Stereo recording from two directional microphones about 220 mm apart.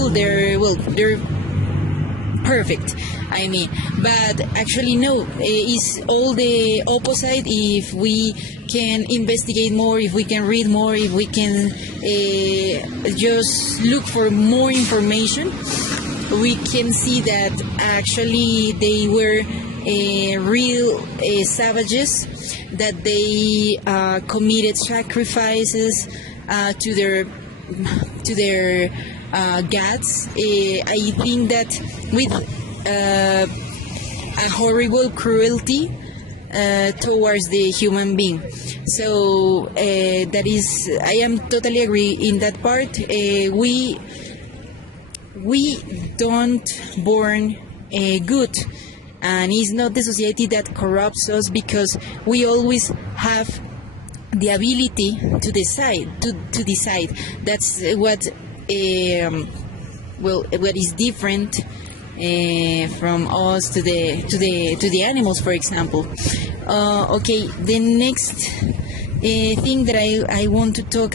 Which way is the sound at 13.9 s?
45° left (ahead or behind).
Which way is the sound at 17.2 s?
40° left (ahead or behind).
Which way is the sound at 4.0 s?
45° left (ahead or behind).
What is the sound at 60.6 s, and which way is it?
Speech, 45° left (ahead or behind).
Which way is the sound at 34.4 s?
45° left (ahead or behind).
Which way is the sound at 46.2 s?
40° left (ahead or behind).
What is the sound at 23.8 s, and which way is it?
Speech, 50° left (ahead or behind).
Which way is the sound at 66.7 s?
45° left (ahead or behind).